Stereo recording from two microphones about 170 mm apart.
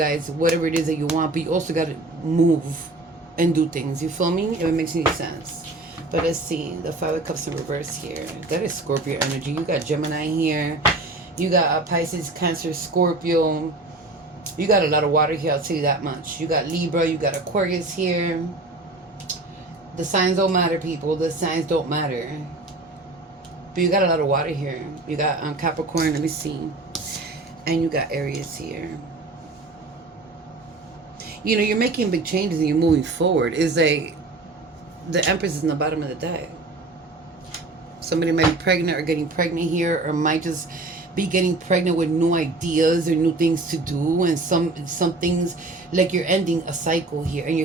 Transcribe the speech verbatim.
guys whatever it is that you want, but you also got to move and do things. You feel me? If it makes any sense. But let's see. The Five of Cups in reverse here. That is Scorpio energy. You got Gemini here. You got uh, Pisces, Cancer, Scorpio. You got a lot of water here, I'll tell you that much. You got Libra. You got Aquarius here. The signs don't matter, people. The signs don't matter. But you got a lot of water here. You got um, Capricorn. Let me see. And you got Aries here. You know, you're making big changes and you're moving forward. It's like the Empress is in the bottom of the deck. Somebody might be pregnant or getting pregnant here, or might just be getting pregnant with new ideas or new things to do, and some some things like you're ending a cycle here and you're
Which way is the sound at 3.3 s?
55° right (ahead or behind).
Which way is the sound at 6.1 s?
55° right (ahead or behind).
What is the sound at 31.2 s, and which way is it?
Speech, 65° right (ahead or behind).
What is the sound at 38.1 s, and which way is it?
Speech, 80° right.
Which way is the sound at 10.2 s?
60° right (ahead or behind).